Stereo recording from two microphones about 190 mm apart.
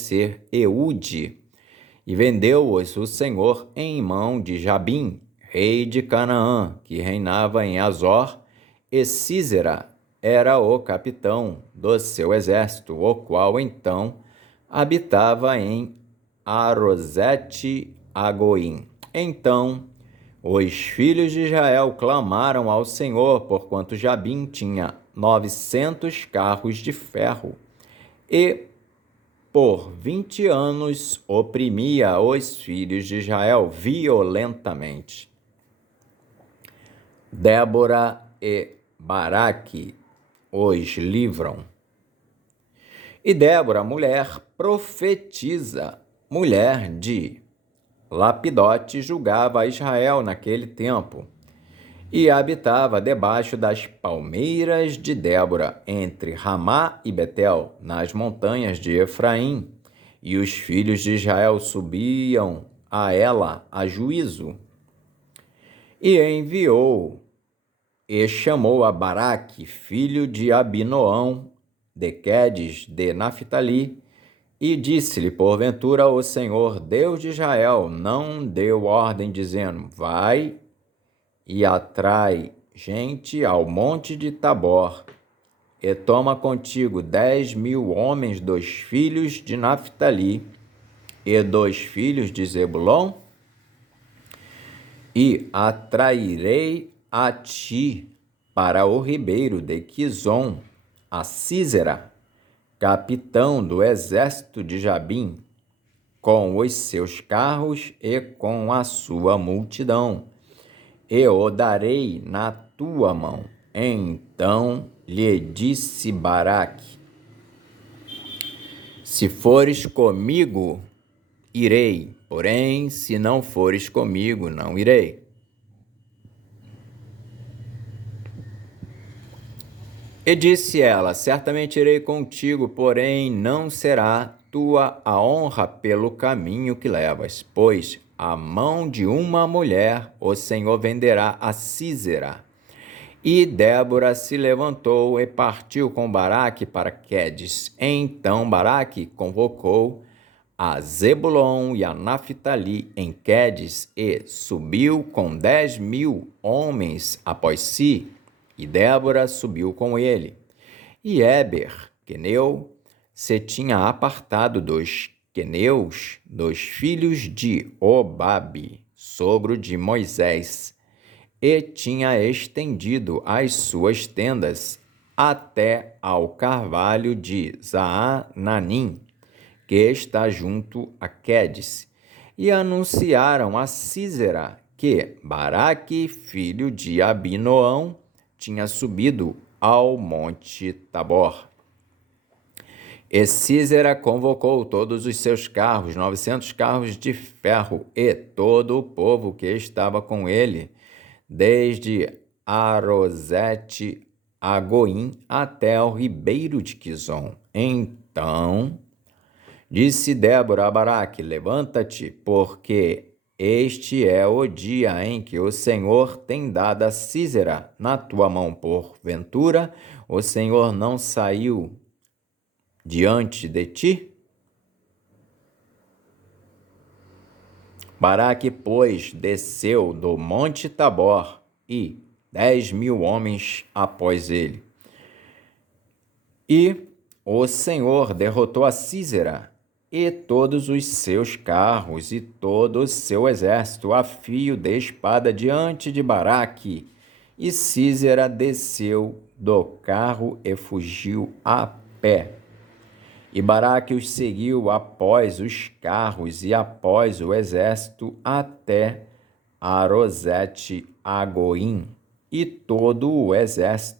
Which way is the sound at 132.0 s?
45° right (ahead or behind).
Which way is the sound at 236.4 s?
35° right (ahead or behind).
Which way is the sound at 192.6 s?
35° right (ahead or behind).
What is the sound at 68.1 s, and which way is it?
Speech, 30° right (ahead or behind).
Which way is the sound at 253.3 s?
30° right (ahead or behind).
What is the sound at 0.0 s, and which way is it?
Speech, 35° right (ahead or behind).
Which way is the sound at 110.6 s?
25° right (ahead or behind).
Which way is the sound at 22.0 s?
30° right (ahead or behind).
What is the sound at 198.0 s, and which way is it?
Speech, 40° right (ahead or behind).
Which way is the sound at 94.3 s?
35° right (ahead or behind).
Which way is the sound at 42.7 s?
35° right (ahead or behind).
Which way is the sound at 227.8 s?
30° right (ahead or behind).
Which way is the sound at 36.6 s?
30° right (ahead or behind).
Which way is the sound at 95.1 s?
30° right (ahead or behind).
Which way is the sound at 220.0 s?
40° right (ahead or behind).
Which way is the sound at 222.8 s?
40° right (ahead or behind).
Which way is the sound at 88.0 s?
30° right (ahead or behind).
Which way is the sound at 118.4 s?
20° right (ahead or behind).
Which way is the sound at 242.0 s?
40° right (ahead or behind).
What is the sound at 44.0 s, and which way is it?
Speech, 30° right (ahead or behind).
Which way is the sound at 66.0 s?
30° right (ahead or behind).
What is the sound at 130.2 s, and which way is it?
Speech, 40° right (ahead or behind).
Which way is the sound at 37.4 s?
25° right (ahead or behind).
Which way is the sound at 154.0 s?
40° right (ahead or behind).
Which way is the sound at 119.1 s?
25° right (ahead or behind).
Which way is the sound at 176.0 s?
35° right (ahead or behind).